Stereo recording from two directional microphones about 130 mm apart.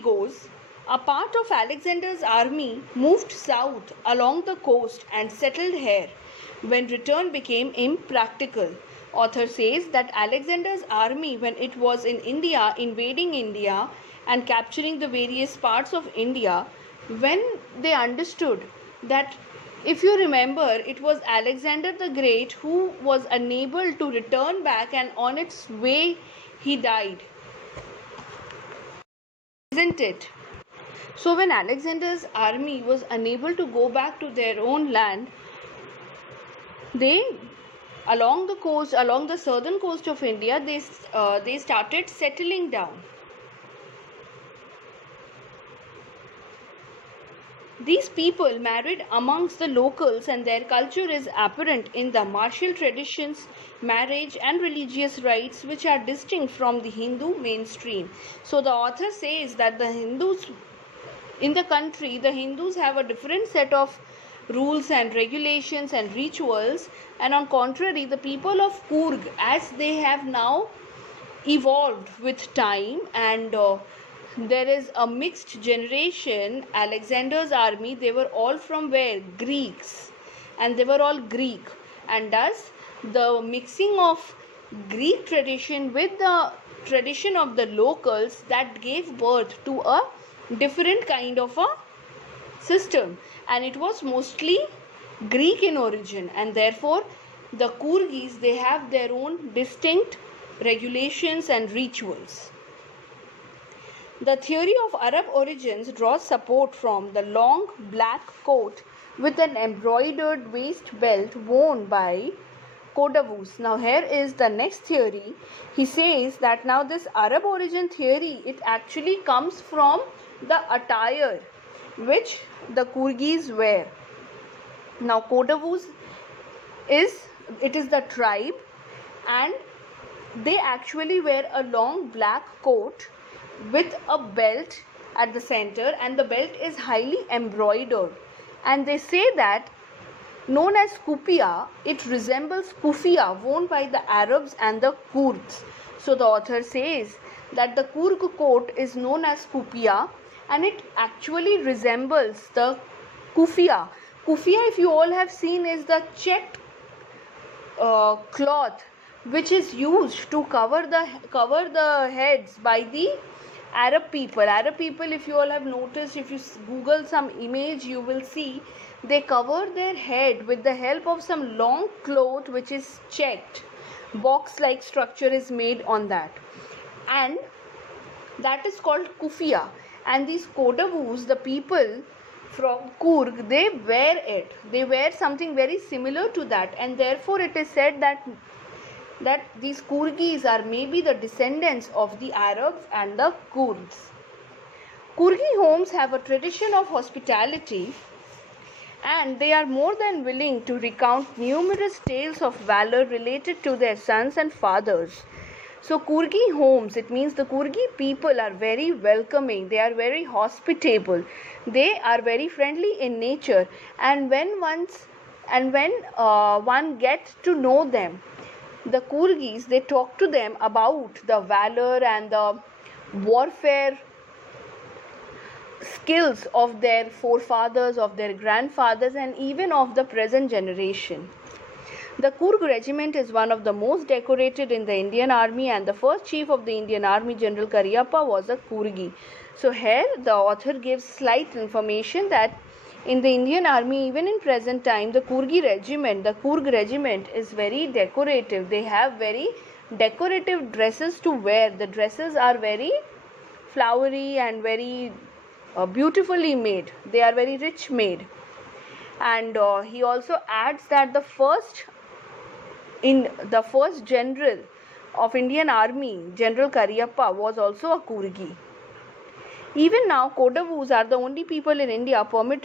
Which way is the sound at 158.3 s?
25° left (ahead or behind).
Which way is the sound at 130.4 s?
30° left (ahead or behind).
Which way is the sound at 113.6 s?
40° left (ahead or behind).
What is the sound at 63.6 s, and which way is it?
A woman's voice, 30° left (ahead or behind).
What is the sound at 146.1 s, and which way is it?
A woman's voice, 40° left (ahead or behind).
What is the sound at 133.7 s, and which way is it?
A woman's voice, 50° left (ahead or behind).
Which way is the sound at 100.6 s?
70° left (ahead or behind).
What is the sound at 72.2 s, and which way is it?
A woman's voice, 45° left (ahead or behind).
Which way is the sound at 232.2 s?
5° left (ahead or behind).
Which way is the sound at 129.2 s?
45° left (ahead or behind).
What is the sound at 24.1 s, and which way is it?
A woman's voice, 50° left (ahead or behind).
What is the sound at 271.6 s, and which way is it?
A woman's voice, 15° left (ahead or behind).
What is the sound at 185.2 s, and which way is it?
A woman's voice, 20° left (ahead or behind).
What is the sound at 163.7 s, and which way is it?
A woman's voice, 15° left (ahead or behind).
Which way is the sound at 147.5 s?
40° left (ahead or behind).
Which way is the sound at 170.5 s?
25° left (ahead or behind).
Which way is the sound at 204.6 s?
5° left (ahead or behind).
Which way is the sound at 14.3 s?
50° left (ahead or behind).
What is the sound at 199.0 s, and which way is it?
A woman's voice, 35° left (ahead or behind).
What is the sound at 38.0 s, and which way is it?
A woman's voice, 60° left (ahead or behind).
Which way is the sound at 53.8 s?
65° left (ahead or behind).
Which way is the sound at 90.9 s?
65° left (ahead or behind).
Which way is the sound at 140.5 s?
20° left (ahead or behind).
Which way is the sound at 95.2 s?
40° left (ahead or behind).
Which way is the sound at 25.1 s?
40° left (ahead or behind).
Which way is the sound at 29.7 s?
65° left (ahead or behind).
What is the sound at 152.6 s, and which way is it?
A woman's voice, 30° left (ahead or behind).